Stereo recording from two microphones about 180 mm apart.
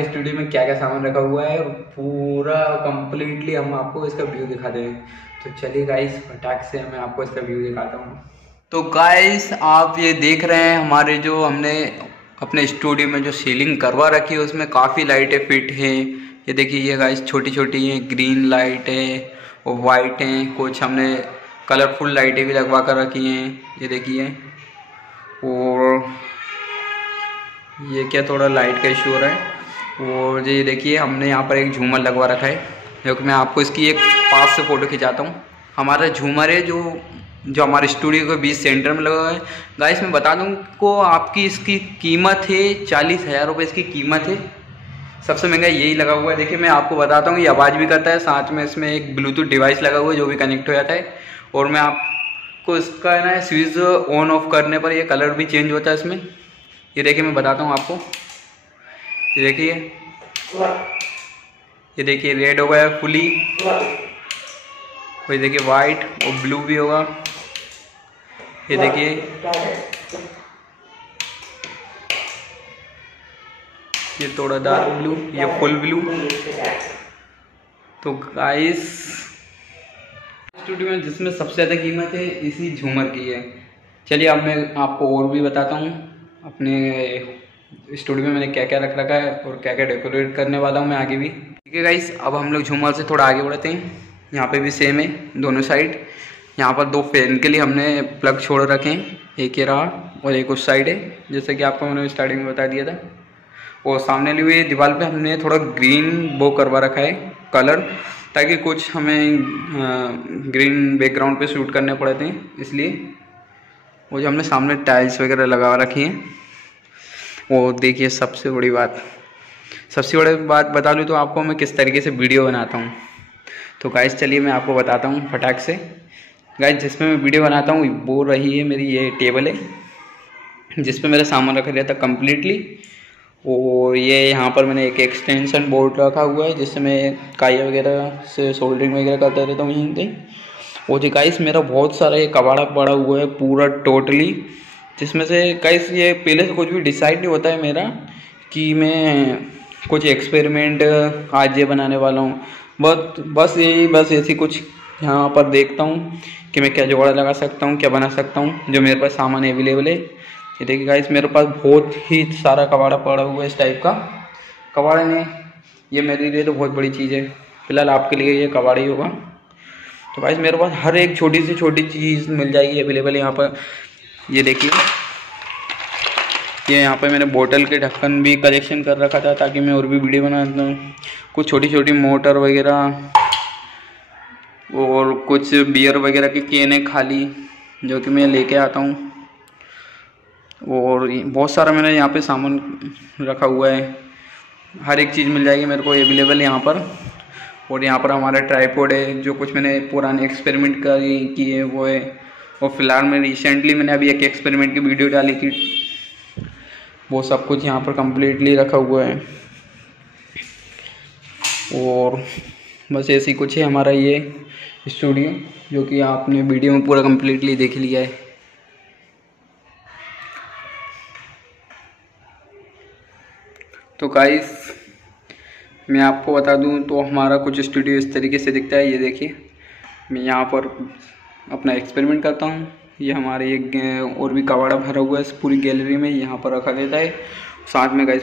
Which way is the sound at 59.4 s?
5° right (ahead or behind).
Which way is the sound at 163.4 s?
15° right (ahead or behind).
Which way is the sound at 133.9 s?
Centre (ahead or behind).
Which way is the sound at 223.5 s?
10° right (ahead or behind).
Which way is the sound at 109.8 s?
5° right (ahead or behind).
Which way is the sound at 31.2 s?
5° left (ahead or behind).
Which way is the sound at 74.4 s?
10° right (ahead or behind).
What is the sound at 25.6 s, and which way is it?
A man's voice, 5° right (ahead or behind).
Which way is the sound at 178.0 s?
35° right (ahead or behind).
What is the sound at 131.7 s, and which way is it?
A man's voice, centre (ahead or behind).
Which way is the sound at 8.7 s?
10° left (ahead or behind).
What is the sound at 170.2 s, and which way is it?
A man's voice, 10° right (ahead or behind).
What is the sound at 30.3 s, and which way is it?
Mantra, 5° left (ahead or behind).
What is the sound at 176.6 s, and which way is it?
A man's voice, 20° right (ahead or behind).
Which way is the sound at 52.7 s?
15° right (ahead or behind).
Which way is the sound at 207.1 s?
25° right (ahead or behind).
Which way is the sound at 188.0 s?
15° right (ahead or behind).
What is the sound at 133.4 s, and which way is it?
Mantra, 10° left (ahead or behind).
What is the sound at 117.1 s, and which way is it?
A man's voice, 5° right (ahead or behind).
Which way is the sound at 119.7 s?
5° right (ahead or behind).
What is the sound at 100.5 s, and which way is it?
A man's voice, 15° right (ahead or behind).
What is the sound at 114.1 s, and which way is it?
A man's voice, 25° right (ahead or behind).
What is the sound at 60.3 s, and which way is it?
Dog, 45° right (ahead or behind).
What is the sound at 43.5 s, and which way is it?
A man's voice, 20° right (ahead or behind).